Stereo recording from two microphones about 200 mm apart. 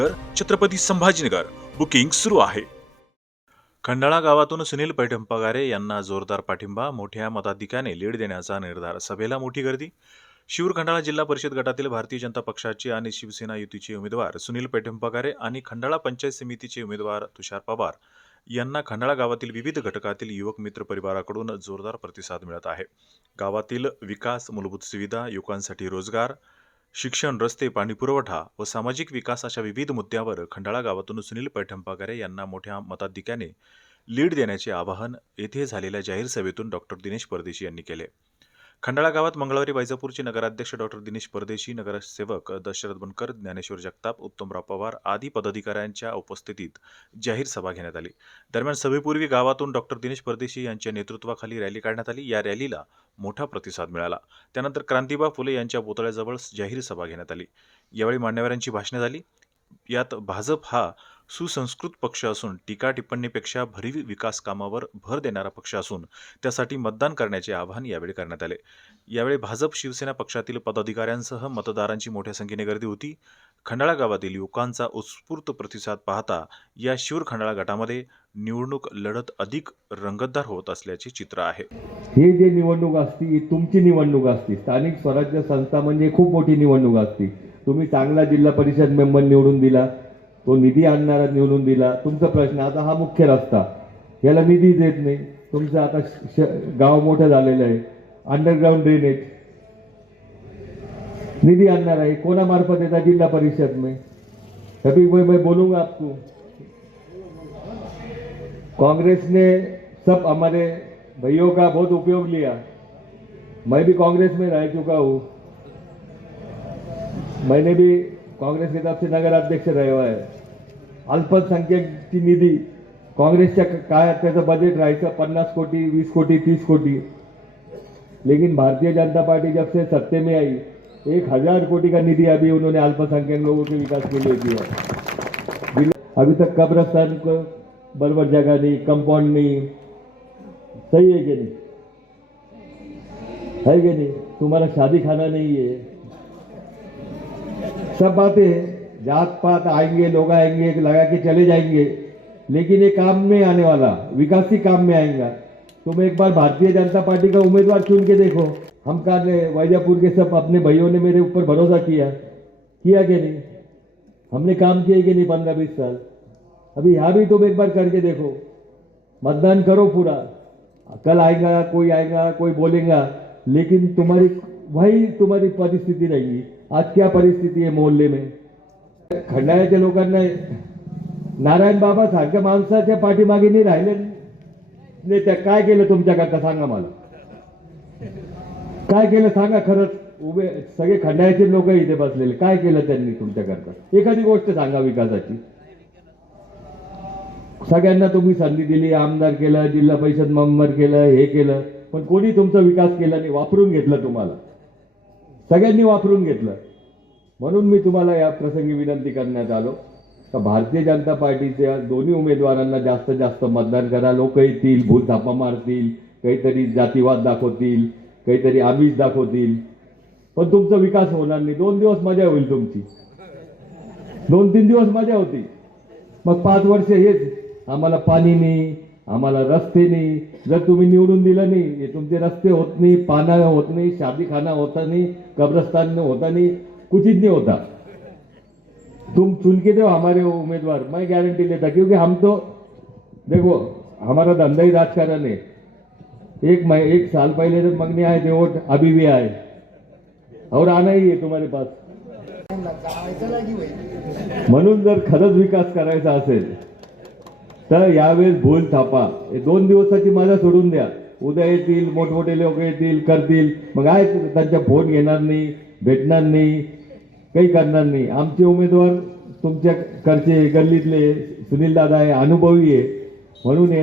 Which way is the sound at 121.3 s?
40° right (ahead or behind).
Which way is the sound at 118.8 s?
45° right (ahead or behind).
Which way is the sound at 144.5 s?
40° right (ahead or behind).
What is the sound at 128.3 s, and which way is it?
A man's voice, 40° right (ahead or behind).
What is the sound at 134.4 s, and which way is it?
Boiling, 35° right (ahead or behind).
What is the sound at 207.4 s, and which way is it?
A man's voice, 40° right (ahead or behind).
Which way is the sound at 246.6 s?
45° right (ahead or behind).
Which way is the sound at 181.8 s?
40° right (ahead or behind).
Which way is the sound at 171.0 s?
35° right (ahead or behind).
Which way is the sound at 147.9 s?
40° right (ahead or behind).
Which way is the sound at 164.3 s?
40° right (ahead or behind).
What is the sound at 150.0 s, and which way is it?
A man's voice, 40° right (ahead or behind).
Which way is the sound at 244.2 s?
30° right (ahead or behind).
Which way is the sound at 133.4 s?
30° right (ahead or behind).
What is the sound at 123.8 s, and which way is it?
A man's voice, 45° right (ahead or behind).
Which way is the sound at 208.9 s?
40° right (ahead or behind).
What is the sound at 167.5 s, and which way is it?
A man's voice, 40° right (ahead or behind).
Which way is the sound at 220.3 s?
45° right (ahead or behind).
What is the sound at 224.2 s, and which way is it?
A man's voice, 40° right (ahead or behind).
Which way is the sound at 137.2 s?
45° right (ahead or behind).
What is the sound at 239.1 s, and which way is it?
A man's voice, 45° right (ahead or behind).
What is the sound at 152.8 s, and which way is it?
A man's voice, 40° right (ahead or behind).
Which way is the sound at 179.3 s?
40° right (ahead or behind).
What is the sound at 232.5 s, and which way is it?
A man's voice, 40° right (ahead or behind).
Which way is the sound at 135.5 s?
40° right (ahead or behind).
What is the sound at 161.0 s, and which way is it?
A man's voice, 35° right (ahead or behind).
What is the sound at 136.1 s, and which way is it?
A man's voice, 45° right (ahead or behind).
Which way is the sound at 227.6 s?
40° right (ahead or behind).